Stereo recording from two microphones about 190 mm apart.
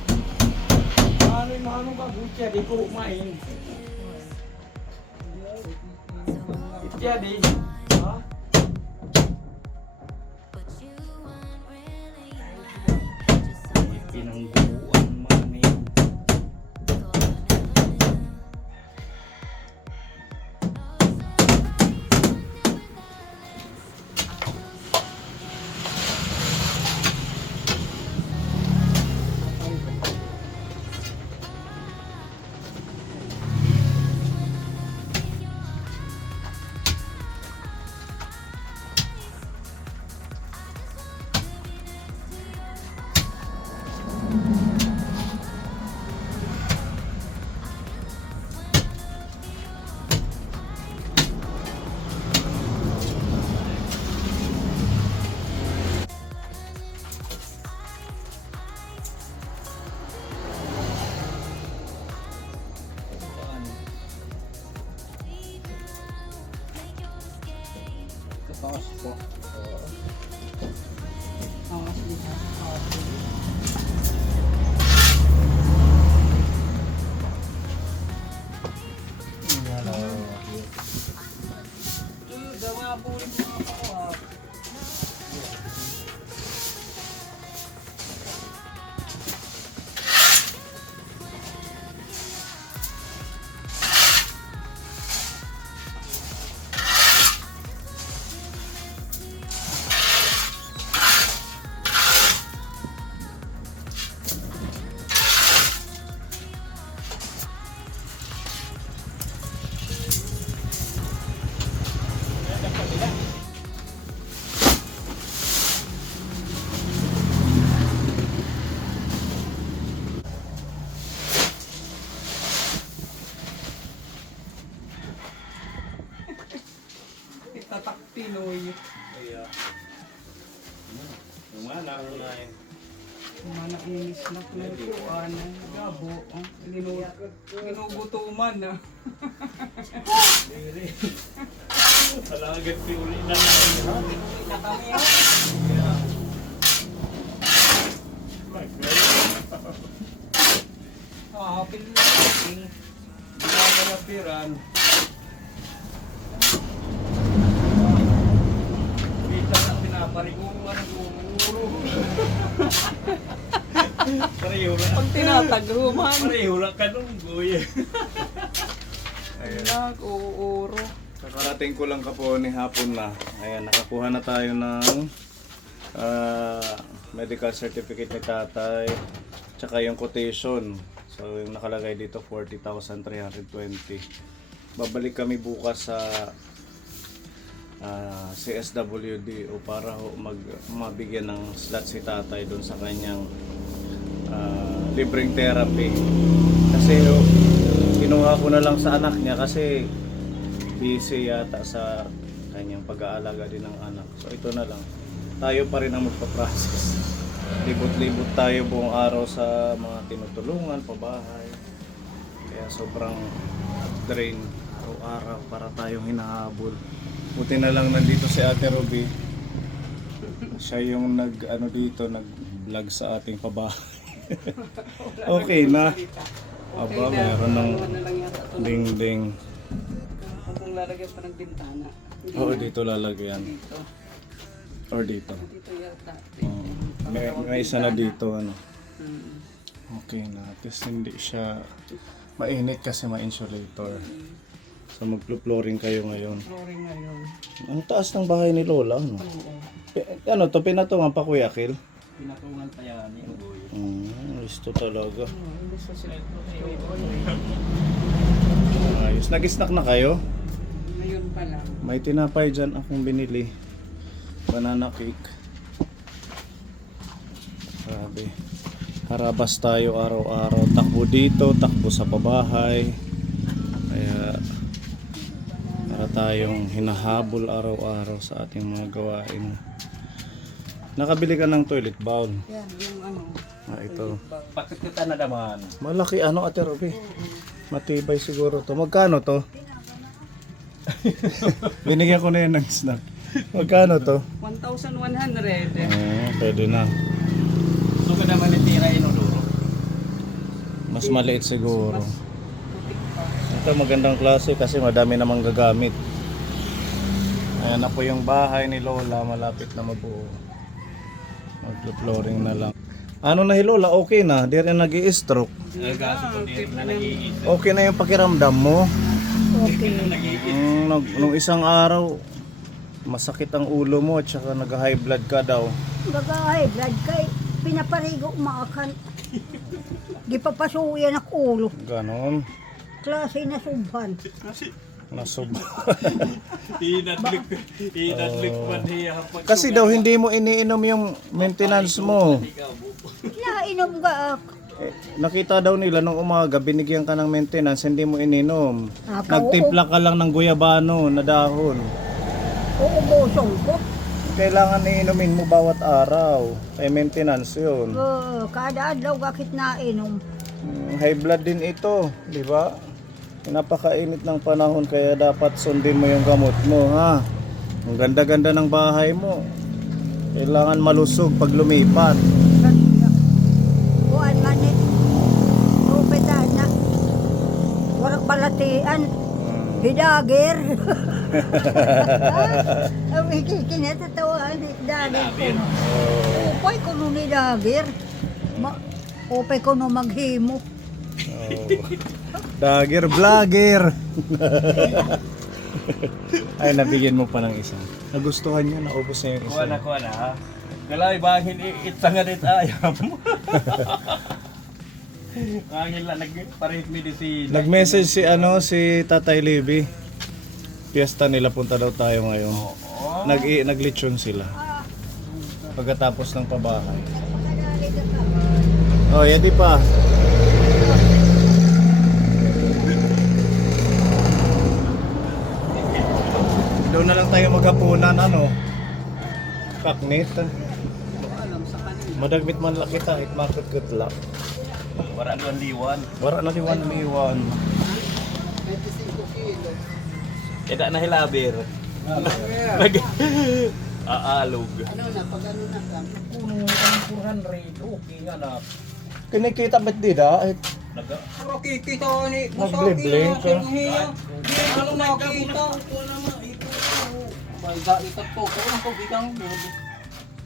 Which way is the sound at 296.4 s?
35° right (ahead or behind).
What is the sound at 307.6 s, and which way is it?
Speech, 20° right (ahead or behind).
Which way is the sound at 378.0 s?
10° right (ahead or behind).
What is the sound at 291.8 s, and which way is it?
Speech, 30° right (ahead or behind).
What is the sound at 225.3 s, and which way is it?
Speech, 30° right (ahead or behind).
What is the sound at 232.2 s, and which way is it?
Speech, 25° right (ahead or behind).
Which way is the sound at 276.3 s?
40° right (ahead or behind).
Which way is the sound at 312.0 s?
35° right (ahead or behind).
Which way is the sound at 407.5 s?
35° right (ahead or behind).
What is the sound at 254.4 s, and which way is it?
Speech, 40° right (ahead or behind).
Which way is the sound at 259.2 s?
40° right (ahead or behind).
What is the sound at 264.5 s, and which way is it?
Speech, 25° right (ahead or behind).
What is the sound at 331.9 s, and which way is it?
Speech, 15° right (ahead or behind).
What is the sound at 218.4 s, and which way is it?
Speech, 25° right (ahead or behind).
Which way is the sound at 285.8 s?
20° right (ahead or behind).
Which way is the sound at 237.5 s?
35° right (ahead or behind).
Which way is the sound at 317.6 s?
15° right (ahead or behind).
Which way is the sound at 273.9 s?
45° right (ahead or behind).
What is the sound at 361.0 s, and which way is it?
Speech, 15° right (ahead or behind).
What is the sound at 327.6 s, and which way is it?
Speech, 10° right (ahead or behind).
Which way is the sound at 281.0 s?
40° right (ahead or behind).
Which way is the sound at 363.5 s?
15° right (ahead or behind).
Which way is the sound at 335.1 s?
10° right (ahead or behind).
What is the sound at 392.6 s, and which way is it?
Speech, 10° right (ahead or behind).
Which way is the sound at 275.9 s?
35° right (ahead or behind).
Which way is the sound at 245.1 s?
50° right (ahead or behind).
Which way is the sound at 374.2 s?
5° right (ahead or behind).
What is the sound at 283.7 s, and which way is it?
Speech, 15° right (ahead or behind).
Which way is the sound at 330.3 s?
5° right (ahead or behind).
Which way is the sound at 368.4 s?
20° right (ahead or behind).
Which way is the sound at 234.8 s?
25° right (ahead or behind).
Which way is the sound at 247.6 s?
35° right (ahead or behind).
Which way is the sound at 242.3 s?
20° right (ahead or behind).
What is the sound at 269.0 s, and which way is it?
Speech, 30° right (ahead or behind).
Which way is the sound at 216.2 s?
20° right (ahead or behind).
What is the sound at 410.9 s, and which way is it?
Speech, 35° right (ahead or behind).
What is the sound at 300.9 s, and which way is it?
Speech, 35° right (ahead or behind).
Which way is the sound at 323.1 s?
15° right (ahead or behind).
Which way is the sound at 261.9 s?
30° right (ahead or behind).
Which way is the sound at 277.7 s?
50° right (ahead or behind).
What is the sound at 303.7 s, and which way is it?
Speech, 50° right (ahead or behind).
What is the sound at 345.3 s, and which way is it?
A man's voice, 25° right (ahead or behind).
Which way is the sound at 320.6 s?
15° right (ahead or behind).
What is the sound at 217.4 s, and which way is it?
Speech, 50° right (ahead or behind).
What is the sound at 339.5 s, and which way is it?
Speech, 15° right (ahead or behind).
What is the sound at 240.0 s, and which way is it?
Speech, 30° right (ahead or behind).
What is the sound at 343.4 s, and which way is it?
Speech, centre (ahead or behind).